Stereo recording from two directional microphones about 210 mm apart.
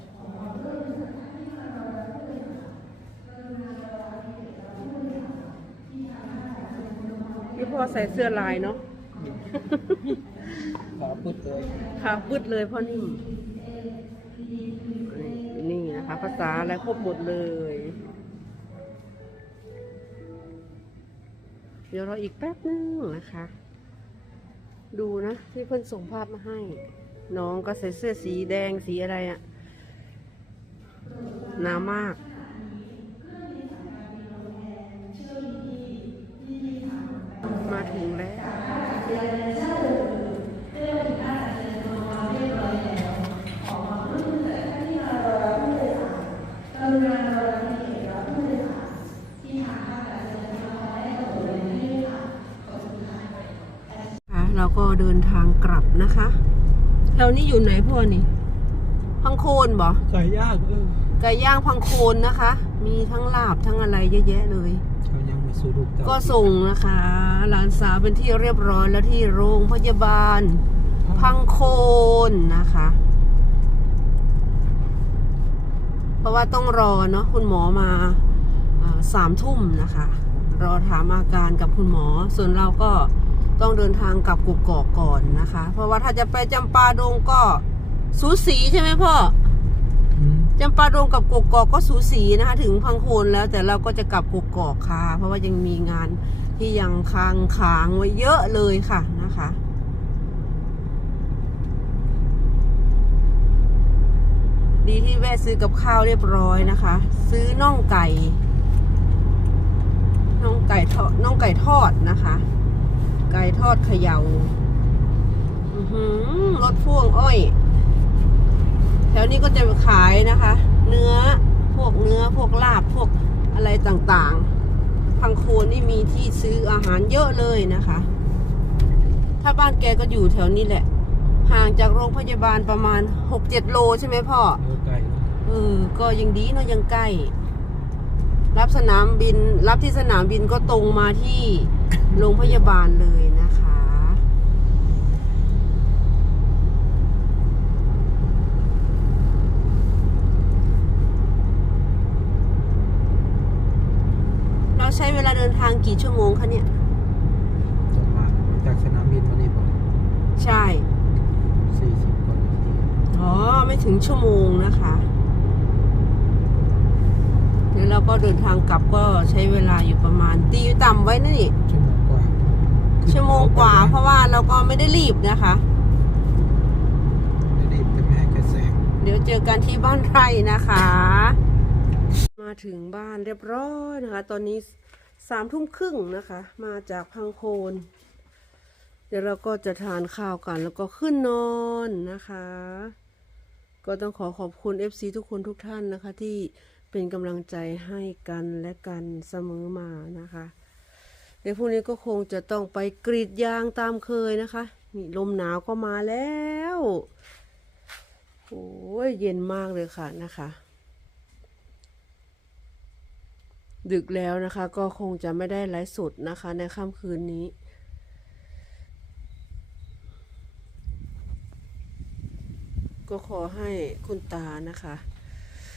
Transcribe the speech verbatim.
นี่พ่อใส่เสื้อลายเนาะขาวปึ๊ดเลยขาวปึ๊ดเลยพ่อนิ่มนี่นะคะภาษาอะไรครบหมดเลยเดี๋ยวเราอีกแป๊บนึงนะคะดูนะที่เพื่อนส่งภาพมาให้น้องก็ใส่เสื้อสีแดงสีอะไรอะหนาวมากมาถึงแล้วเราก็เดินทางกลับนะคะแถวนี้อยู่ไหนพ่อนี่พังโคนบ่ไก่ย่างเออไก่ย่างพังโคนนะคะมีทั้งลาบทั้งอะไรเยอะแยะเลยก็ส่งนะคะหลานสาวเป็นที่เรียบร้อยแล้วที่โรงพยาบาลพังโคนนะคะเพราะว่าต้องรอเนาะคุณหมอมาสามทุ่มนะคะรอถามอาการกับคุณหมอส่วนเราก็ต้องเดินทางกลับกุกกอกก่อนนะคะเพราะว่าถ้าจะไปจำปาดงก็สูสีใช่ไหมพ่อจำปาดงกับกุกกอกก็สูสีนะคะถึงพังโคนแล้วแต่เราก็จะกลับกุกกอกค่ะเพราะว่ายังมีงานที่ยังค้างค้างไว้เยอะเลยค่ะนะคะดีที่แวะซื้อกับข้าวเรียบร้อยนะคะซื้อน่องไก่น่องไก่ทอดน่องไก่ทอดนะคะไก่ทอดเขย่ารถพ่วงอ้อยแถวนี้ก็จะขายนะคะเนื้อพวกเนื้อพวกลาบพวกอะไรต่างๆพังโคนนี่มีที่ซื้ออาหารเยอะเลยนะคะถ้าบ้านแกก็อยู่แถวนี้แหละห่างจากโรงพยาบาลประมาณ หกเจ็ด โลใช่ไหมพ่อใกล้เออก็ยังดีเนาะยังใกล้รับสนามบินรับที่สนามบินก็ตรงมาที่โรงพยาบาลเลยนะคะเราใช้เวลาเดินทางกี่ชั่วโมงคะเนี่ยจากสนามบินมานี่ป่ะใช่สี่สิบกว่านาทีอ๋อไม่ถึงชั่วโมงนะคะเดี๋ยวเราก็เดินทางกลับก็ใช้เวลาอยู่ประมาณตีต่ำไว้นี่ชั่วโมงกว่าเพราะว่าเราก็ไม่ได้รีบนะคะไม่รีบแต่ไม่ให้กระแสเดี๋ยวเจอกันที่บ้านไร่นะคะมาถึงบ้านเรียบร้อยนะคะตอนนี้สามทุ่มครึ่งนะคะมาจากพังโคนเดี๋ยวเราก็จะทานข้าวกันแล้วก็ขึ้นนอนนะคะก็ต้องขอขอบคุณ เอฟ ซี ทุกคนทุกท่านนะคะที่เป็นกำลังใจให้กันและกันเสมอมานะคะเดี๋ยวพรุ่งนี้ก็คงจะต้องไปกรีดยางตามเคยนะคะนี่ลมหนาวก็มาแล้วโอ้ยเย็นมากเลยค่ะนะคะดึกแล้วนะคะก็คงจะไม่ได้ไลฟ์สดนะคะในค่ำคืนนี้ก็ขอให้คุณตานะคะ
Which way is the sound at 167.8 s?
20° left (ahead or behind).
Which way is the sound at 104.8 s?
10° left (ahead or behind).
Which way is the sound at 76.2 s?
15° left (ahead or behind).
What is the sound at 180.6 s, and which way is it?
Vehicle, 10° left (ahead or behind).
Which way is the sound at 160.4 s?
20° left (ahead or behind).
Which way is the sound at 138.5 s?
20° left (ahead or behind).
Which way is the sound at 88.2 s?
5° left (ahead or behind).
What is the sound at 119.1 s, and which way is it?
Speech, 25° left (ahead or behind).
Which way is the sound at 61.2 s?
15° left (ahead or behind).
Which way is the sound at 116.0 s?
25° left (ahead or behind).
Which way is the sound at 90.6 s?
5° left (ahead or behind).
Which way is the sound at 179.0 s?
20° left (ahead or behind).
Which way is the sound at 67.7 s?
25° left (ahead or behind).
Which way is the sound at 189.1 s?
10° left (ahead or behind).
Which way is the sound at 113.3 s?
20° left (ahead or behind).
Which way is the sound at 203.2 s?
5° left (ahead or behind).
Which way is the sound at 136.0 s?
25° left (ahead or behind).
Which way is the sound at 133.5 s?
10° left (ahead or behind).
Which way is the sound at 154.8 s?
25° left (ahead or behind).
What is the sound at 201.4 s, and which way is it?
Speech, centre (ahead or behind).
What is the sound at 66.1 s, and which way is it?
Speech, 20° left (ahead or behind).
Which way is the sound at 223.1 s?
Centre (ahead or behind).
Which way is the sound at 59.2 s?
15° left (ahead or behind).